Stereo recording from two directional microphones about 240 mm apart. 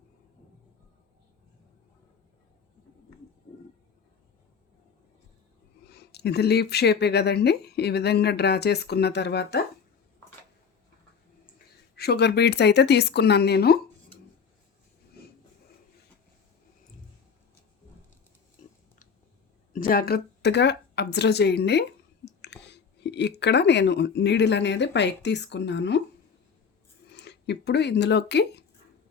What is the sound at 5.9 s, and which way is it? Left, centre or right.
Speech, left.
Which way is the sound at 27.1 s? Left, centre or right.
Left.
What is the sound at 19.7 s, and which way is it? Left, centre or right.
Speech, left.